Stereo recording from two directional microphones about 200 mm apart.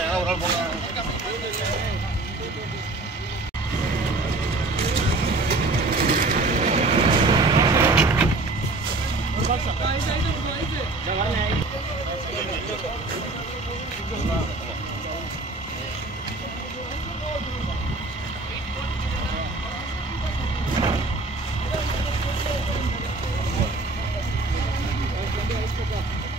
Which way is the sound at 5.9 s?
45° right (ahead or behind).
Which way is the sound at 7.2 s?
20° right (ahead or behind).